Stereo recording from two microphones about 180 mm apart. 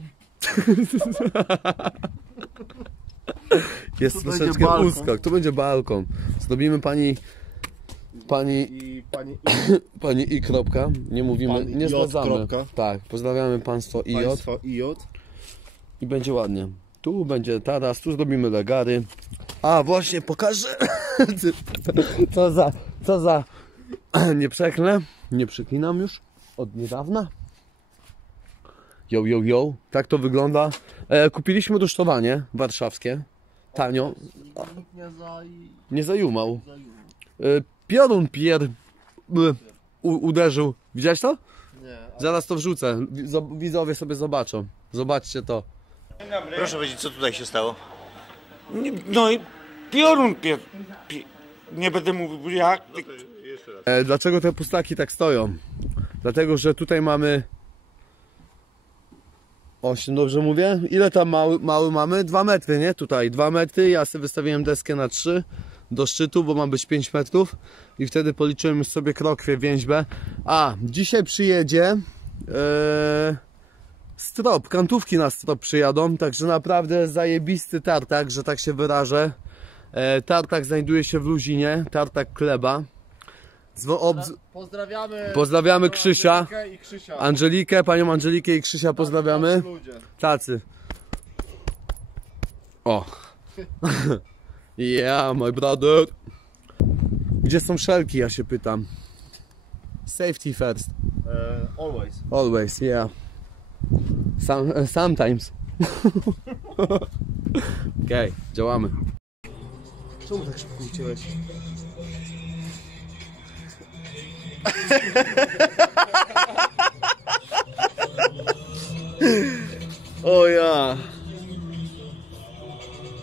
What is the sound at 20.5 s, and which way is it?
Speech, 15° right (ahead or behind).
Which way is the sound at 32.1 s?
15° right (ahead or behind).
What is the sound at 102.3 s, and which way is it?
Speech, 15° right (ahead or behind).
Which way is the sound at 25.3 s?
30° right (ahead or behind).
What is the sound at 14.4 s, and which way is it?
Speech, 70° right (ahead or behind).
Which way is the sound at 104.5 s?
5° right (ahead or behind).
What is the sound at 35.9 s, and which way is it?
Speech, 10° right (ahead or behind).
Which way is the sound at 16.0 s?
10° right (ahead or behind).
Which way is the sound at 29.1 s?
5° left (ahead or behind).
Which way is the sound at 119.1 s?
15° left (ahead or behind).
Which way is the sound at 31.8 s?
35° right (ahead or behind).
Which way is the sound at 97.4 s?
15° right (ahead or behind).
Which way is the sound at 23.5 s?
Centre (ahead or behind).